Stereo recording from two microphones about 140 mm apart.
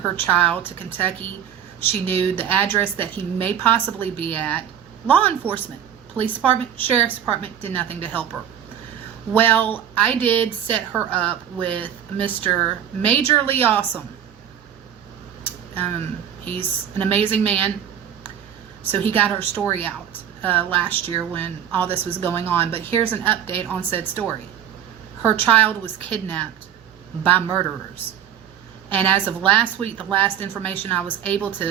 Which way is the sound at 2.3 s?
15° left (ahead or behind).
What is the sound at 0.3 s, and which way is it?
A woman's voice, 10° left (ahead or behind).